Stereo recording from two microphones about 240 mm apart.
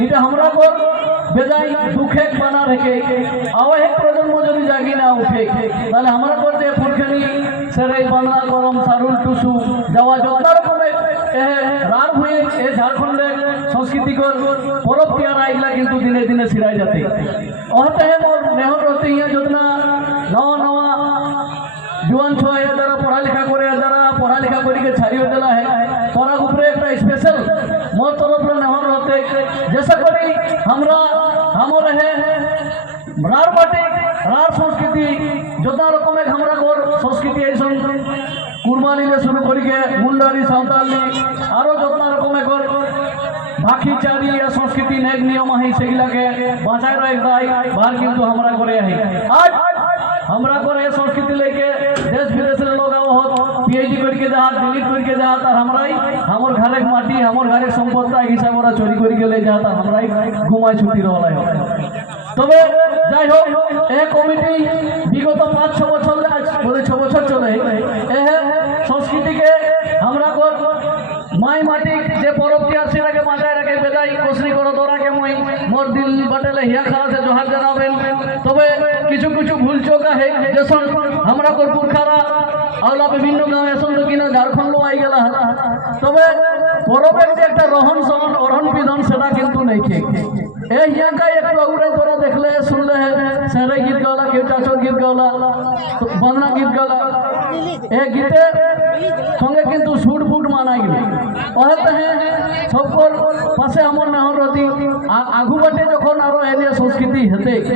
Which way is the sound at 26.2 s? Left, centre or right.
Right.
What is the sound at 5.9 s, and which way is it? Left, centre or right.
Speech, right.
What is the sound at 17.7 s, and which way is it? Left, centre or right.
Speech, right.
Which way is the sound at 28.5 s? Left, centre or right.
Right.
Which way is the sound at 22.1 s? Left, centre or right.
Right.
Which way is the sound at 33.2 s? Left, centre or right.
Right.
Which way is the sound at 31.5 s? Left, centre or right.
Right.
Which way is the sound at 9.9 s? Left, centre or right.
Right.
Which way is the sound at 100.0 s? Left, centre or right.
Right.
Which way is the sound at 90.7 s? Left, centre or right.
Right.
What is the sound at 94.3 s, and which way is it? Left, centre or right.
A man's voice, right.